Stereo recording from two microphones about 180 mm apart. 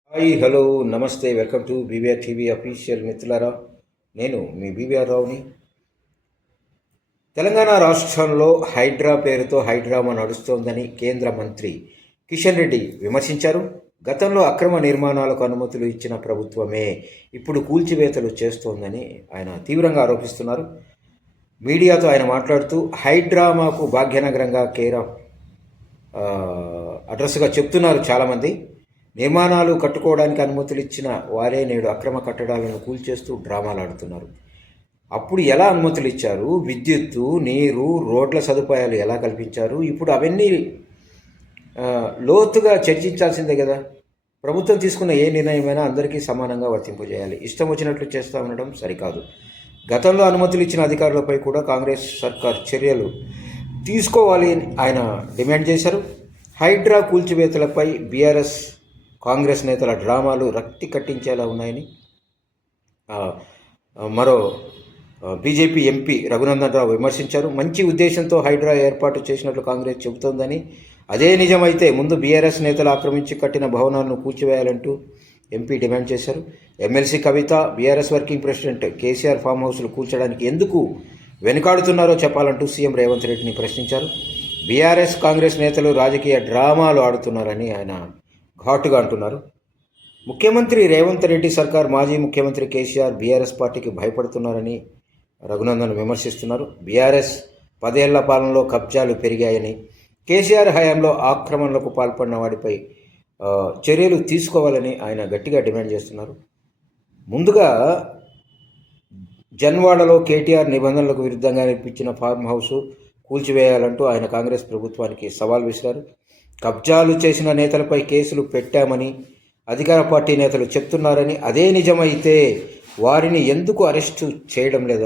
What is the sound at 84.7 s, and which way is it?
Speech, 15° left (ahead or behind).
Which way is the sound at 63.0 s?
10° left (ahead or behind).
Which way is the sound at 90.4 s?
10° left (ahead or behind).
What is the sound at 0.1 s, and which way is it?
A man's voice, 15° left (ahead or behind).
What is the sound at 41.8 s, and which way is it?
A man's voice, 10° left (ahead or behind).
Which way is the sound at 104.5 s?
10° left (ahead or behind).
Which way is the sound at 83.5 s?
5° left (ahead or behind).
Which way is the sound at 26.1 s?
10° left (ahead or behind).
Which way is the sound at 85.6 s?
5° left (ahead or behind).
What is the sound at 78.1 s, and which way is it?
A man's voice, 5° left (ahead or behind).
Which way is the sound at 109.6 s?
10° left (ahead or behind).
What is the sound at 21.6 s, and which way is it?
A man's voice, 15° left (ahead or behind).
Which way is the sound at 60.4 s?
5° left (ahead or behind).